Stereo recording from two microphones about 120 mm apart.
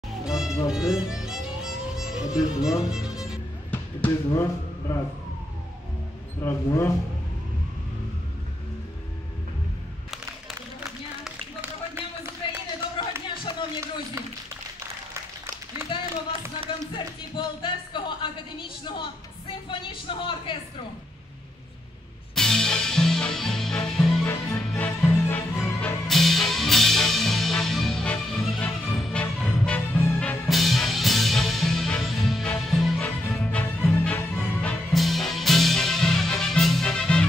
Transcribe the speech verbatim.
Раз, два, три. Один, два. Один, два. Раз. Раз, два. Доброго дня. Доброго дня, ми з України. Доброго дня, шановні друзі. Вітаємо вас на концерті Болгарського академічного симфонічного оркестру.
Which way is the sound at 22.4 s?
5° left (ahead or behind).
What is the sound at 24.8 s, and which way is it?
Music, 15° left (ahead or behind).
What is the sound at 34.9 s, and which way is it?
Music, centre (ahead or behind).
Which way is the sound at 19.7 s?
45° left (ahead or behind).